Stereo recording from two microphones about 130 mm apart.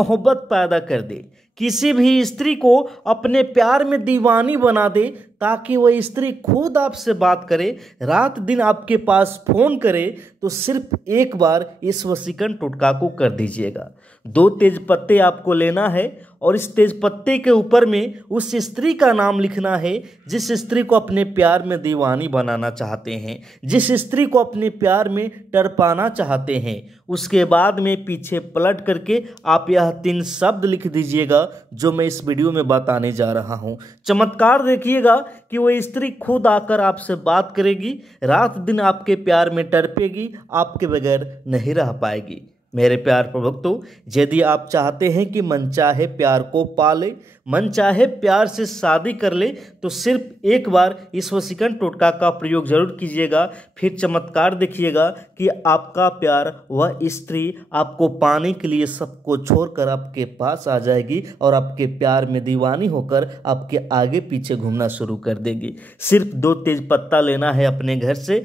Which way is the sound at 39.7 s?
20° right (ahead or behind).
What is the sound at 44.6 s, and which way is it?
A man's voice, 20° right (ahead or behind).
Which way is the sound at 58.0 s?
Centre (ahead or behind).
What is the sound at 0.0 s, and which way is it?
A man's voice, centre (ahead or behind).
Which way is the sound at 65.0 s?
Centre (ahead or behind).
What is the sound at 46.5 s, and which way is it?
Speech, 35° right (ahead or behind).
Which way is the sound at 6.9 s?
Centre (ahead or behind).